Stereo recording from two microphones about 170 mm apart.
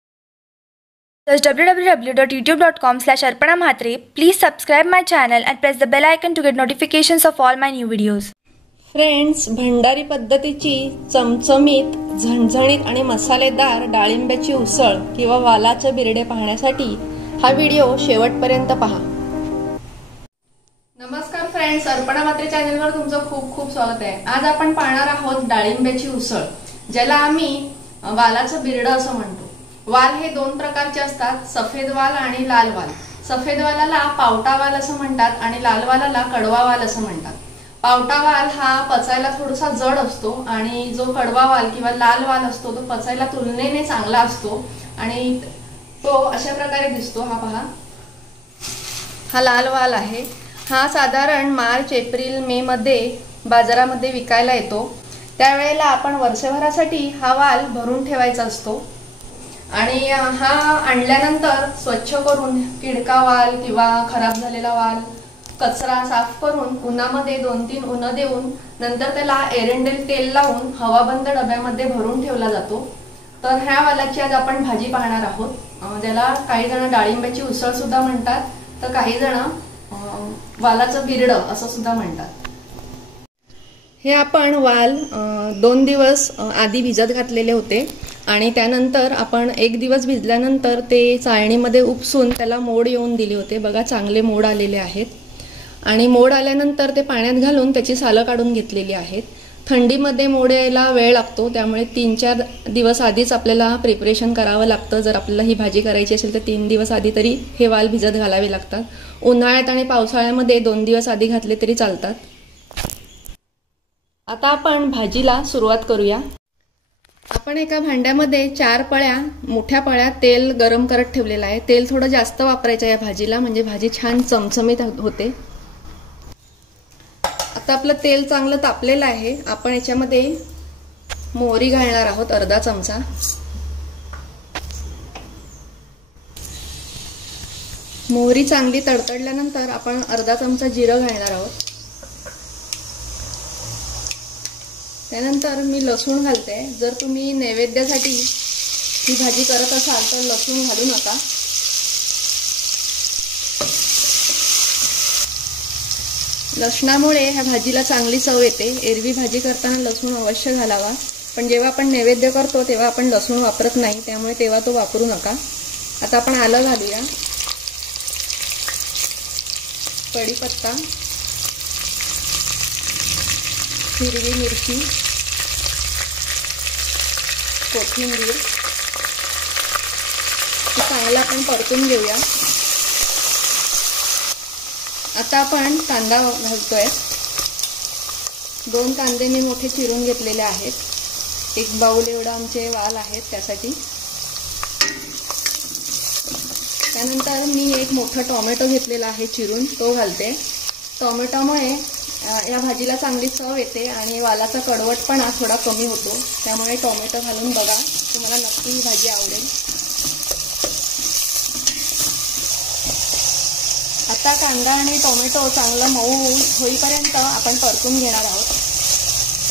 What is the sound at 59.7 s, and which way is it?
A woman's voice, centre (ahead or behind).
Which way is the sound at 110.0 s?
30° right (ahead or behind).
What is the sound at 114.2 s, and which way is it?
Speech, 30° right (ahead or behind).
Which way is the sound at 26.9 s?
Centre (ahead or behind).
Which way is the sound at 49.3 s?
Centre (ahead or behind).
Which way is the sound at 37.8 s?
Centre (ahead or behind).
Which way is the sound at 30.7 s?
Centre (ahead or behind).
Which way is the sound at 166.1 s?
70° left (ahead or behind).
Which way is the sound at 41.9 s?
5° left (ahead or behind).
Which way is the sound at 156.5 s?
60° left (ahead or behind).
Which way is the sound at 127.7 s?
60° left (ahead or behind).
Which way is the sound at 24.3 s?
5° left (ahead or behind).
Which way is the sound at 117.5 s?
75° left (ahead or behind).